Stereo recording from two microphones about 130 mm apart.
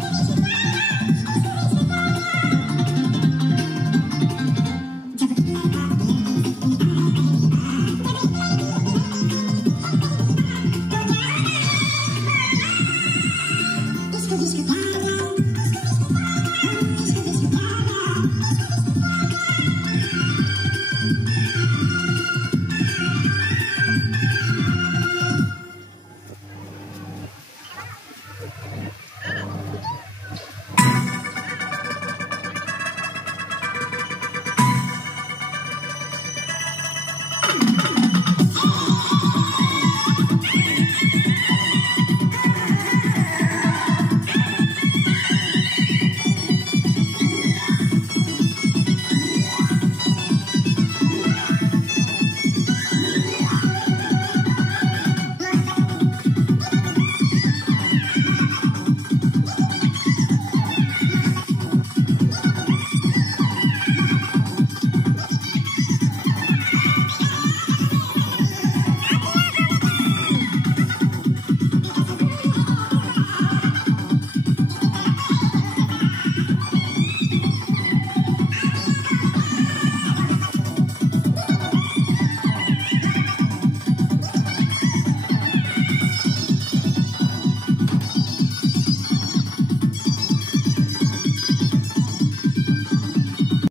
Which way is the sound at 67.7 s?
25° left (ahead or behind).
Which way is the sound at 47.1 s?
15° right (ahead or behind).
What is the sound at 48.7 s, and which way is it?
Music, 10° right (ahead or behind).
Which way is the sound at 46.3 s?
15° right (ahead or behind).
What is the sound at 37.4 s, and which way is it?
Music, 15° right (ahead or behind).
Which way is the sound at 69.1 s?
15° left (ahead or behind).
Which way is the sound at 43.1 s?
10° right (ahead or behind).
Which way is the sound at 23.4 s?
20° right (ahead or behind).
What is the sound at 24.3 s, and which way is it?
Music, 30° right (ahead or behind).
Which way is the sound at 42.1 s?
35° left (ahead or behind).